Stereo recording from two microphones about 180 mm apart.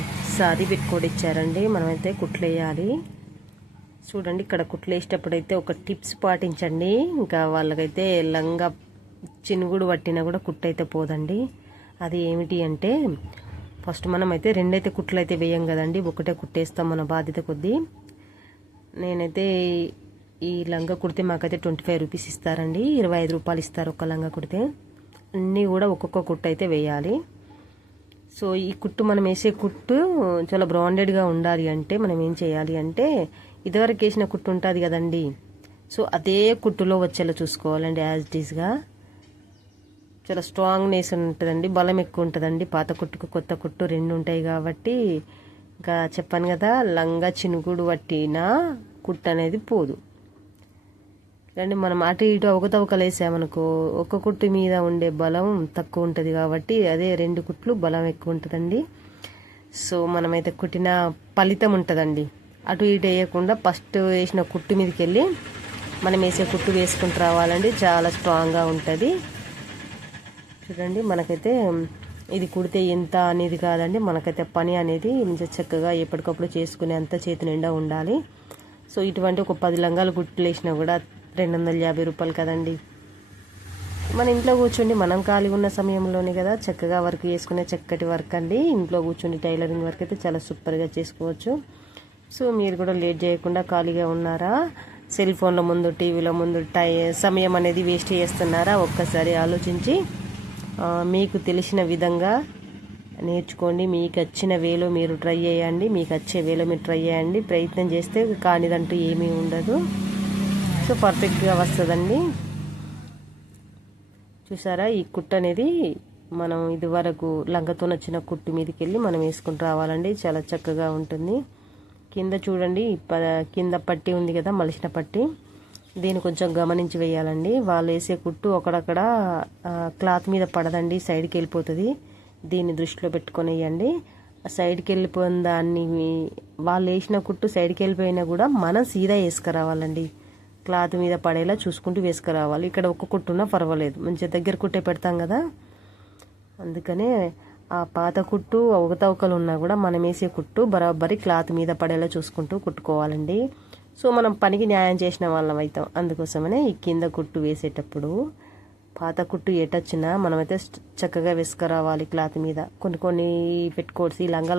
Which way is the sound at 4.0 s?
10° right (ahead or behind).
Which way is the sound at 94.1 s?
15° right (ahead or behind).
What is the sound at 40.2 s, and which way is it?
Speech, 15° right (ahead or behind).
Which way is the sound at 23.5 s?
10° right (ahead or behind).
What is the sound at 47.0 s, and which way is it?
A woman's voice, 15° right (ahead or behind).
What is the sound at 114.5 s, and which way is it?
Speech, 10° right (ahead or behind).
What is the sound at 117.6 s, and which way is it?
Speech, 10° right (ahead or behind).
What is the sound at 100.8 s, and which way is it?
Speech, 10° right (ahead or behind).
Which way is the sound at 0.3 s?
15° right (ahead or behind).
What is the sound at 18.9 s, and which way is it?
Speech, 15° right (ahead or behind).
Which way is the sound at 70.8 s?
15° right (ahead or behind).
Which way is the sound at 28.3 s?
15° right (ahead or behind).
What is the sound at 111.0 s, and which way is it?
Speech, 10° right (ahead or behind).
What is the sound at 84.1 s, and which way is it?
Speech, 15° right (ahead or behind).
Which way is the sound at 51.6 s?
15° right (ahead or behind).